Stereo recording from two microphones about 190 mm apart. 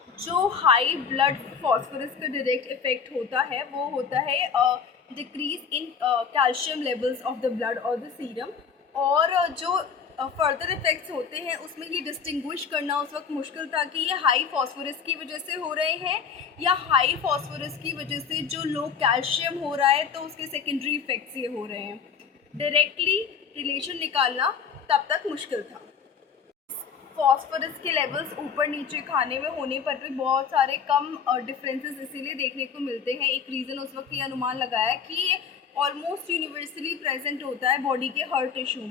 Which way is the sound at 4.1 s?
30° right (ahead or behind).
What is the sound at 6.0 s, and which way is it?
A woman's voice, 30° right (ahead or behind).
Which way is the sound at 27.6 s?
30° right (ahead or behind).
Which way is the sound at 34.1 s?
30° right (ahead or behind).